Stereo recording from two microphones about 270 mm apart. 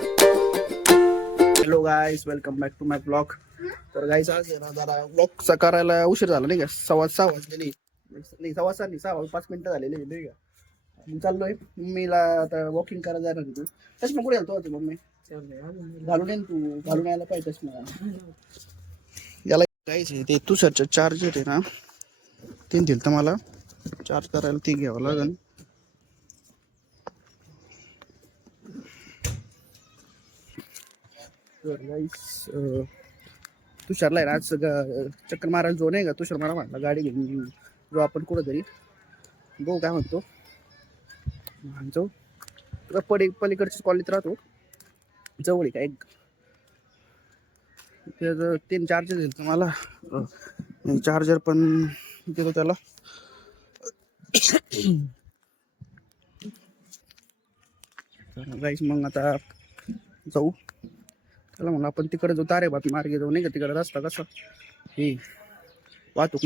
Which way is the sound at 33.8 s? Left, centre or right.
Centre.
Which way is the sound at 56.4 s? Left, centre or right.
Left.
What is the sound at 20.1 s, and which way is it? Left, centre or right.
Speech, right.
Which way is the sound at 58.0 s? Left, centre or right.
Centre.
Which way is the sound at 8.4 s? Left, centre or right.
Centre.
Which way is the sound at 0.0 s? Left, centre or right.
Centre.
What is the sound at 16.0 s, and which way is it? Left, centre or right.
Speech, centre.